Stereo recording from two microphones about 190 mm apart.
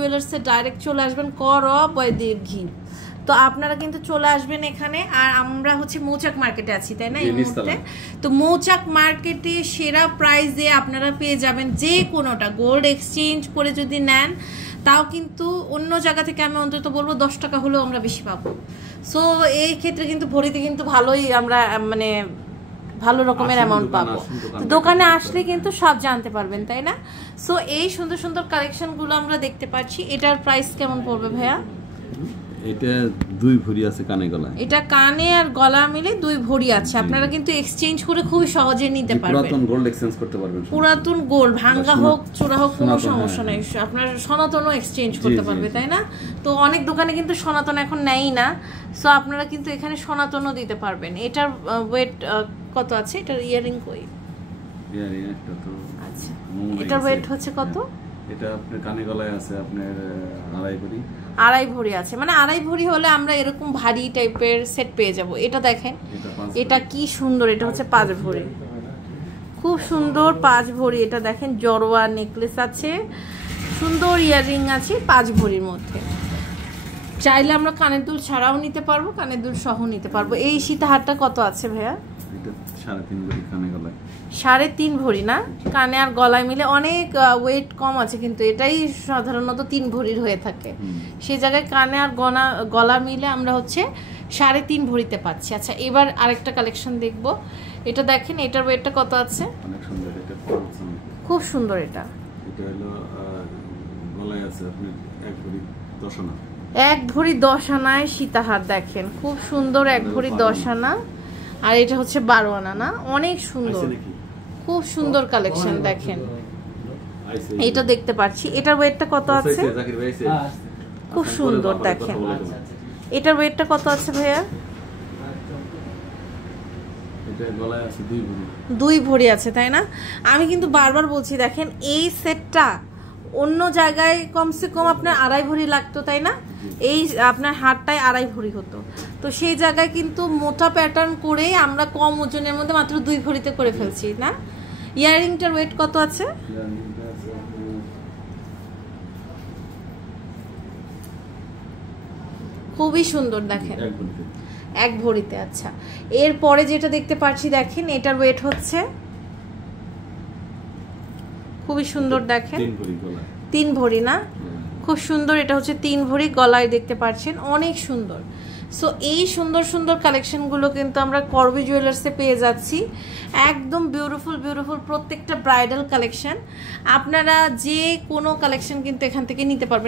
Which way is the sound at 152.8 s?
20° right (ahead or behind).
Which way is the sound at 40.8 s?
45° right (ahead or behind).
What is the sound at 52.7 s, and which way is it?
A woman's voice, 35° right (ahead or behind).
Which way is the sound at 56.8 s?
10° right (ahead or behind).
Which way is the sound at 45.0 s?
25° right (ahead or behind).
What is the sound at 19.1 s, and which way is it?
A woman's voice, 45° right (ahead or behind).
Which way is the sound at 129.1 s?
35° right (ahead or behind).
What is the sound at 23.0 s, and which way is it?
A woman's voice, 20° right (ahead or behind).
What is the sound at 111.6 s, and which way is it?
A woman's voice, 25° right (ahead or behind).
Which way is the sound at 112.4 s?
5° left (ahead or behind).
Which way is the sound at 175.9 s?
35° right (ahead or behind).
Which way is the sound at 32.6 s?
35° left (ahead or behind).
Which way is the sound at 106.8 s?
15° right (ahead or behind).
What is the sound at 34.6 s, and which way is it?
A woman's voice, 25° right (ahead or behind).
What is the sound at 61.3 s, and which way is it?
A woman's voice, 10° right (ahead or behind).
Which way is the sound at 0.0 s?
25° right (ahead or behind).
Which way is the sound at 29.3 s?
40° right (ahead or behind).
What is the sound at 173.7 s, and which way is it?
A woman's voice, 10° right (ahead or behind).